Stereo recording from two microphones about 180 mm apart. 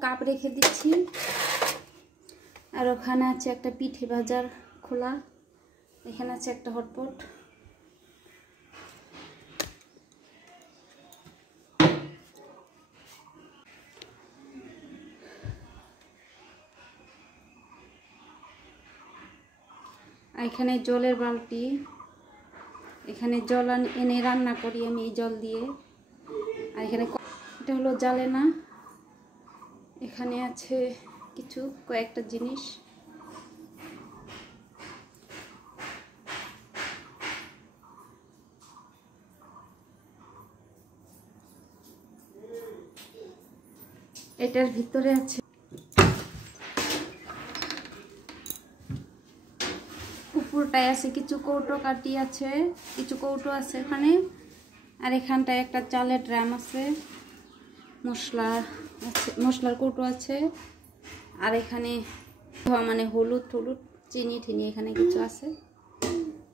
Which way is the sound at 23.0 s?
5° left (ahead or behind).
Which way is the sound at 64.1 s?
15° left (ahead or behind).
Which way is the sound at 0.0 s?
15° right (ahead or behind).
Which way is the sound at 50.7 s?
Centre (ahead or behind).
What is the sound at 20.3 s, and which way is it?
Speech, centre (ahead or behind).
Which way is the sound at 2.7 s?
15° right (ahead or behind).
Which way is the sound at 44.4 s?
5° right (ahead or behind).